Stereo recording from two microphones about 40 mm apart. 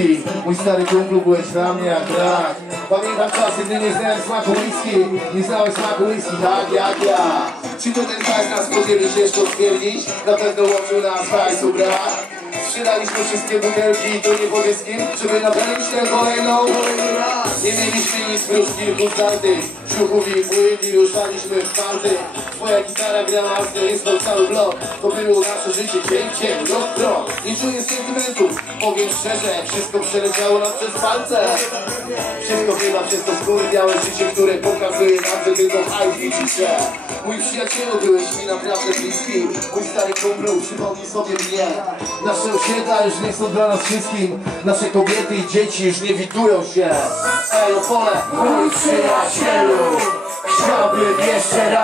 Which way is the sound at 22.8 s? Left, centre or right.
Centre.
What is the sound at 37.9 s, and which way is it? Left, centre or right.
Speech, left.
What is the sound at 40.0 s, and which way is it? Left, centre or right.
Speech, centre.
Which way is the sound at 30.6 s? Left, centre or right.
Left.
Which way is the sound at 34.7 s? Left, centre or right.
Left.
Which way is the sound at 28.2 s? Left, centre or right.
Left.